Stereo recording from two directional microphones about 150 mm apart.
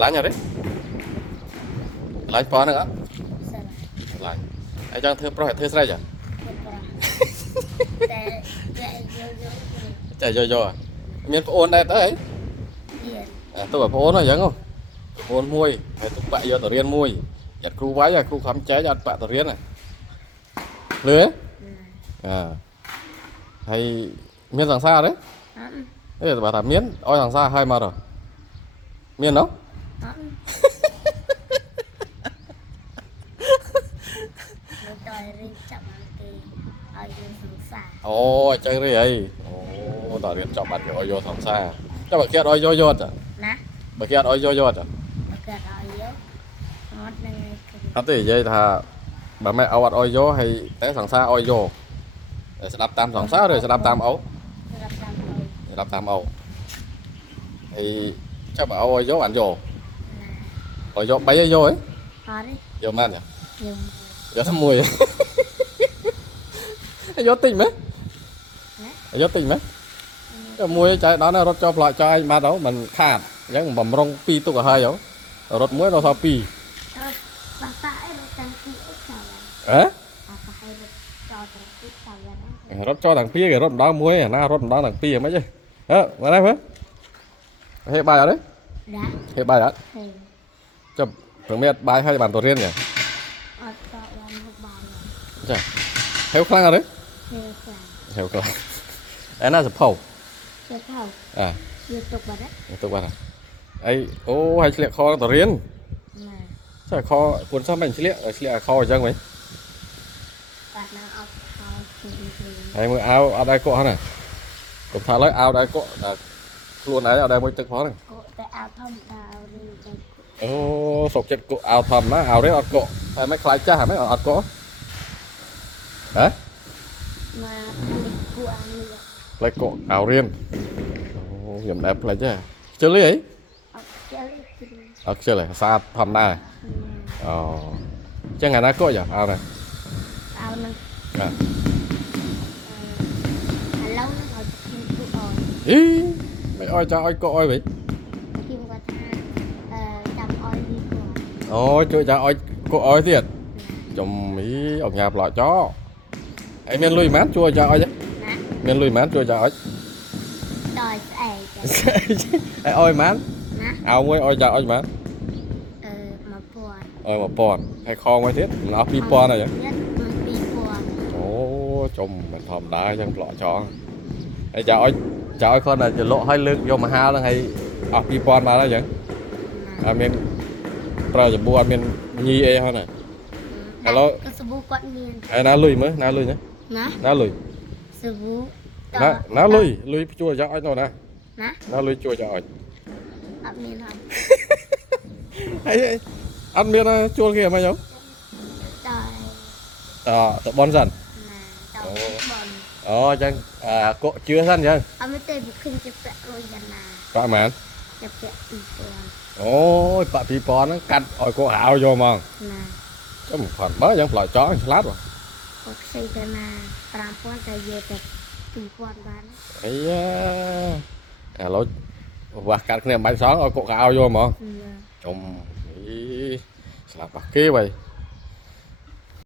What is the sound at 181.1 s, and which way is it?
Speech, 40° right (ahead or behind).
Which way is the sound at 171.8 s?
45° right (ahead or behind).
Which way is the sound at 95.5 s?
40° right (ahead or behind).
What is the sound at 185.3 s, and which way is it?
Speech, 50° right (ahead or behind).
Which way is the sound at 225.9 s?
35° right (ahead or behind).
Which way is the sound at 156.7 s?
40° right (ahead or behind).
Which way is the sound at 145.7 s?
35° right (ahead or behind).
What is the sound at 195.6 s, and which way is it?
Speech, 45° right (ahead or behind).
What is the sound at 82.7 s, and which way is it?
Speech, 45° right (ahead or behind).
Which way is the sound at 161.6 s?
45° right (ahead or behind).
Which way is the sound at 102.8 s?
40° right (ahead or behind).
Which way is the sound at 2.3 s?
25° right (ahead or behind).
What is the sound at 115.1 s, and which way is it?
A man's voice, 40° right (ahead or behind).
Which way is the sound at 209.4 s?
60° right (ahead or behind).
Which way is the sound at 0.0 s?
20° right (ahead or behind).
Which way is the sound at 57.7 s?
30° right (ahead or behind).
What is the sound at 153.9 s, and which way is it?
Speech, 50° right (ahead or behind).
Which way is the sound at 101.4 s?
40° right (ahead or behind).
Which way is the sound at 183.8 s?
45° right (ahead or behind).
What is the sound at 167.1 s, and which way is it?
Speech, 50° right (ahead or behind).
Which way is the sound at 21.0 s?
30° right (ahead or behind).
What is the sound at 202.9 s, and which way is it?
Speech, 60° right (ahead or behind).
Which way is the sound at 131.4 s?
40° right (ahead or behind).